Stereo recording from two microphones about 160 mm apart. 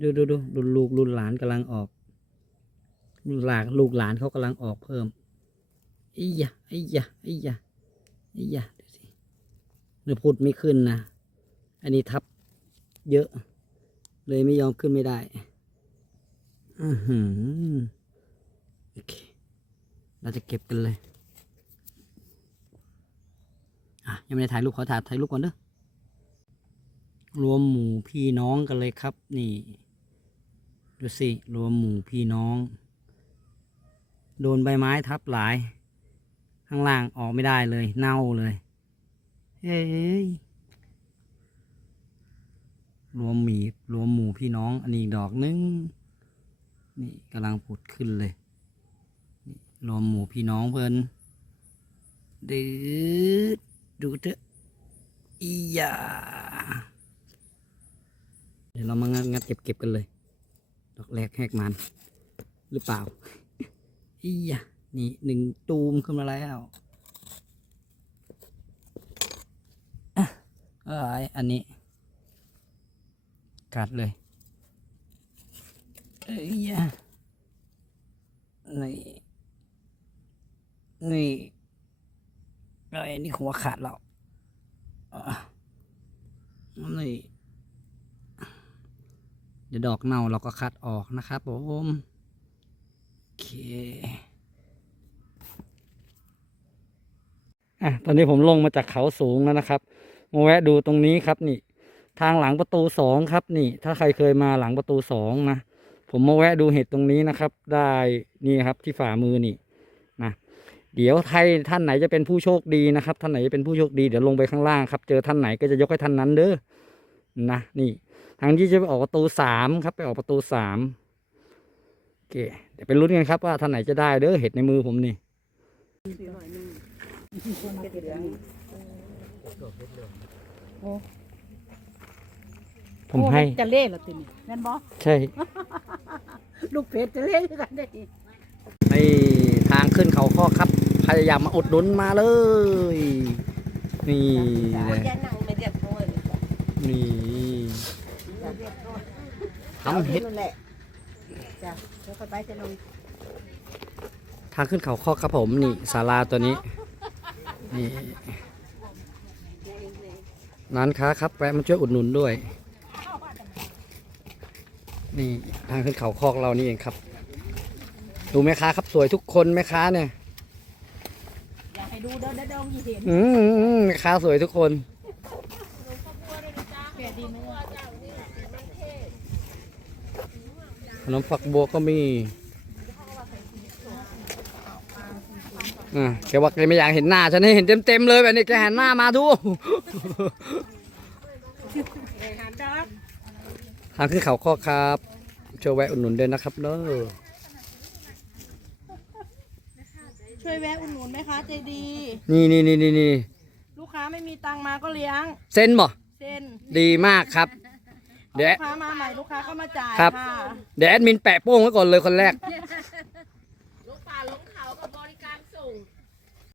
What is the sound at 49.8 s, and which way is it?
Speech, 25° right (ahead or behind).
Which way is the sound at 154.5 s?
5° right (ahead or behind).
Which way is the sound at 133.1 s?
10° right (ahead or behind).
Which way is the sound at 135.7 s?
5° right (ahead or behind).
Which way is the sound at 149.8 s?
Centre (ahead or behind).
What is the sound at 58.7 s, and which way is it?
Speech, 5° left (ahead or behind).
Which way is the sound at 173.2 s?
5° right (ahead or behind).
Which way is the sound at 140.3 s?
5° right (ahead or behind).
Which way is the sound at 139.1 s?
90° left.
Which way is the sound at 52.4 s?
20° right (ahead or behind).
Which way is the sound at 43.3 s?
20° right (ahead or behind).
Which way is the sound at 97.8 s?
10° right (ahead or behind).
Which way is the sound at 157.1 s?
5° right (ahead or behind).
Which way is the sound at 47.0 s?
20° right (ahead or behind).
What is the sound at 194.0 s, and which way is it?
Speech, 5° right (ahead or behind).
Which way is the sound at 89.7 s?
5° left (ahead or behind).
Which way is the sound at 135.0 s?
5° right (ahead or behind).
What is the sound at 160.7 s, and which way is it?
Speech, 5° right (ahead or behind).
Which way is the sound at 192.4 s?
75° left (ahead or behind).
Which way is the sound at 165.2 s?
5° right (ahead or behind).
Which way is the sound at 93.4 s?
Centre (ahead or behind).